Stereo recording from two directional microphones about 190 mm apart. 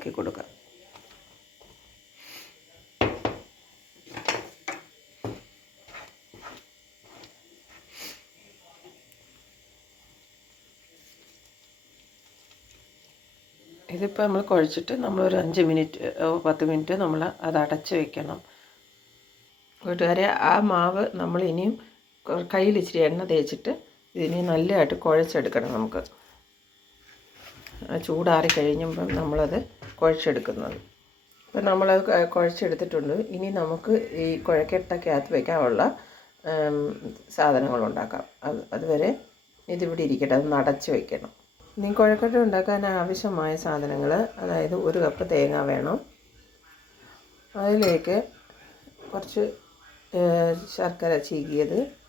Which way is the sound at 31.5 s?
15° left (ahead or behind).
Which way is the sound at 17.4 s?
Centre (ahead or behind).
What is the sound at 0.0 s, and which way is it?
Speech, 15° left (ahead or behind).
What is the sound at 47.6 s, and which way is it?
Speech, 20° left (ahead or behind).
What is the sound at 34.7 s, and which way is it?
Speech, 10° left (ahead or behind).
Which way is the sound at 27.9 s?
Centre (ahead or behind).